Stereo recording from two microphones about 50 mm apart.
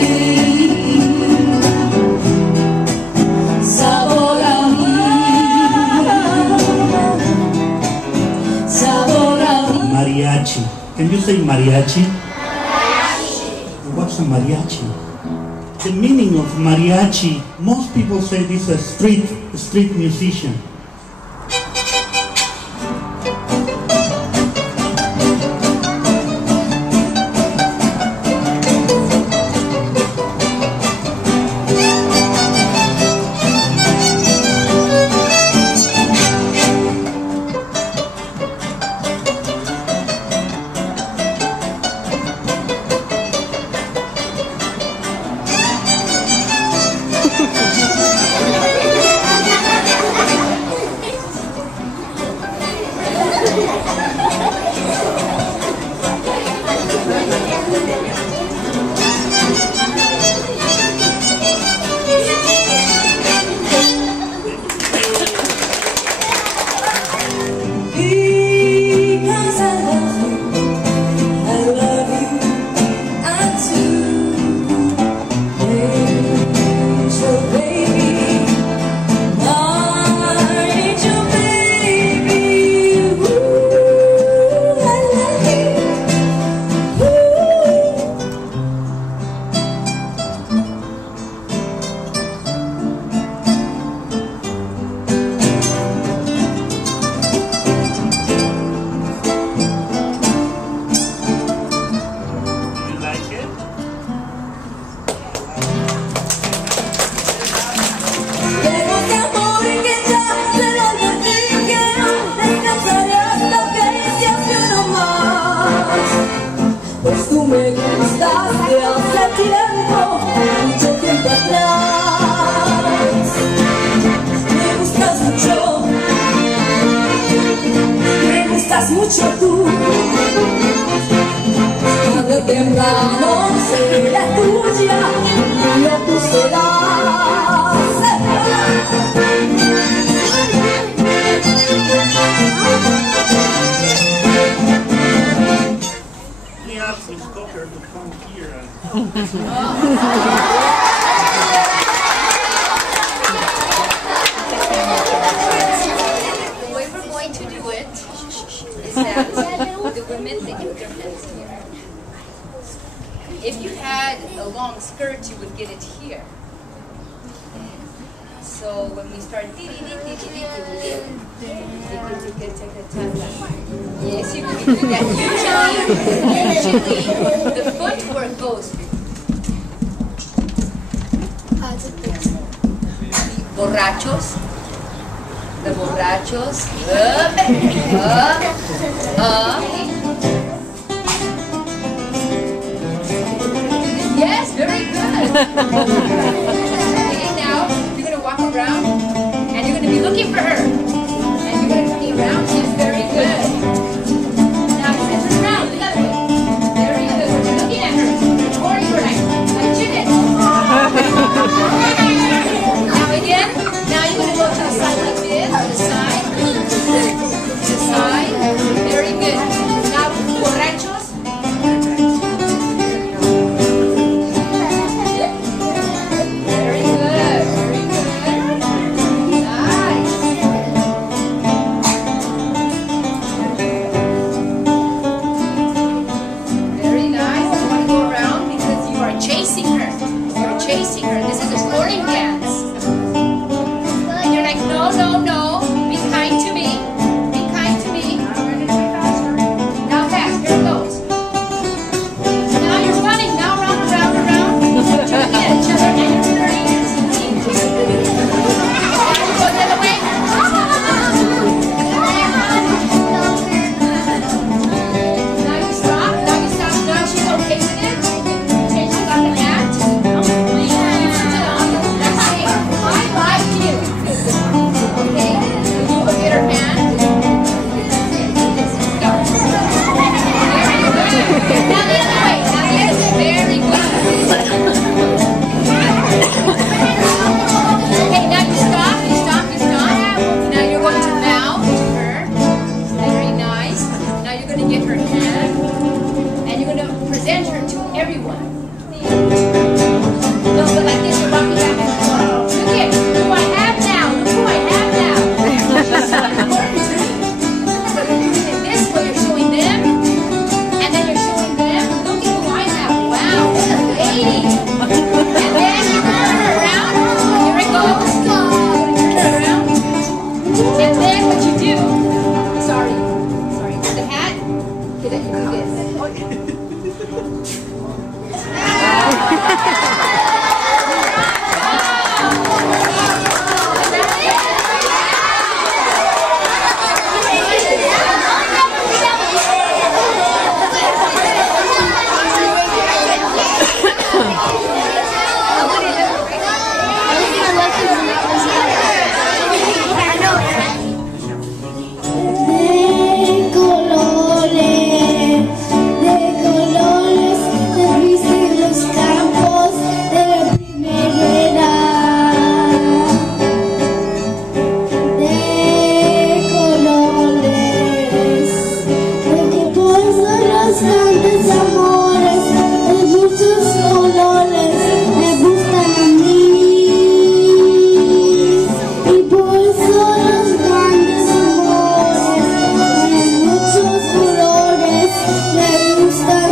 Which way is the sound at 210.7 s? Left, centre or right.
Left.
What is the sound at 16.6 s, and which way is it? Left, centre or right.
Speech, centre.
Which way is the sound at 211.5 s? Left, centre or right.
Centre.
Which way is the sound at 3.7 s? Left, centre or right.
Left.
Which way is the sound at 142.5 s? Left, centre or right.
Centre.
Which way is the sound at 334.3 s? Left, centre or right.
Right.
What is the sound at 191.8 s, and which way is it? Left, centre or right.
Music, centre.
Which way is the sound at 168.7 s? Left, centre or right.
Centre.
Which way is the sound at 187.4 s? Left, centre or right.
Centre.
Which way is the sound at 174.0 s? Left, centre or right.
Centre.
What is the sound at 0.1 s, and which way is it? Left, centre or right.
Music, left.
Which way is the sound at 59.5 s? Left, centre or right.
Centre.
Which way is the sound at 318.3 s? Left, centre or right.
Centre.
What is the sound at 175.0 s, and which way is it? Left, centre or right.
Speech, centre.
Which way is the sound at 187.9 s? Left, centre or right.
Centre.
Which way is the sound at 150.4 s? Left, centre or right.
Right.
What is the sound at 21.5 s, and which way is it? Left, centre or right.
Music, centre.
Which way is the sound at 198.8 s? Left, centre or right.
Centre.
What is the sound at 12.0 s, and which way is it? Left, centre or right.
Music, centre.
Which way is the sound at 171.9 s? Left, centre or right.
Centre.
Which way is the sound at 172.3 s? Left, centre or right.
Centre.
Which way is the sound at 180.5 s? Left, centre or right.
Centre.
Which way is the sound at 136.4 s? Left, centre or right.
Left.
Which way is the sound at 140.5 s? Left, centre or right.
Centre.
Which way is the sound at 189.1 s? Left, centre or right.
Centre.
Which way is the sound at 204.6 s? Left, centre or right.
Centre.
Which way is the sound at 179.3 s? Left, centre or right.
Centre.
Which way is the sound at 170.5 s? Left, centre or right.
Right.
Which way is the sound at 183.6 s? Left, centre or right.
Centre.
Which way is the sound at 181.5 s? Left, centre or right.
Centre.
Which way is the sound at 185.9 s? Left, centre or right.
Centre.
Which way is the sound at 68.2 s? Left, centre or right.
Centre.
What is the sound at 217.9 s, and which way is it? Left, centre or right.
Music, centre.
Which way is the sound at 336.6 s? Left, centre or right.
Right.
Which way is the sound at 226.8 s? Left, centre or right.
Centre.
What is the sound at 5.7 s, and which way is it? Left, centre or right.
Music, centre.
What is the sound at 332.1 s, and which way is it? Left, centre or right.
Music, centre.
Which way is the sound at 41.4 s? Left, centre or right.
Centre.